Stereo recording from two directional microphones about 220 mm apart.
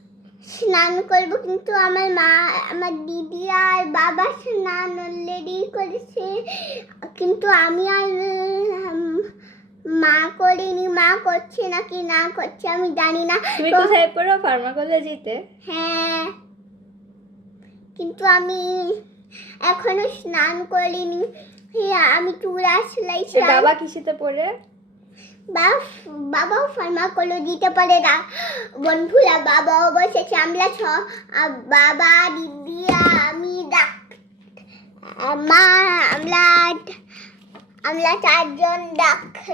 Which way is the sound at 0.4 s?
15° left (ahead or behind).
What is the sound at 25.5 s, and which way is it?
A child's voice, 10° left (ahead or behind).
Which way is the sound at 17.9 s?
15° left (ahead or behind).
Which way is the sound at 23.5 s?
20° right (ahead or behind).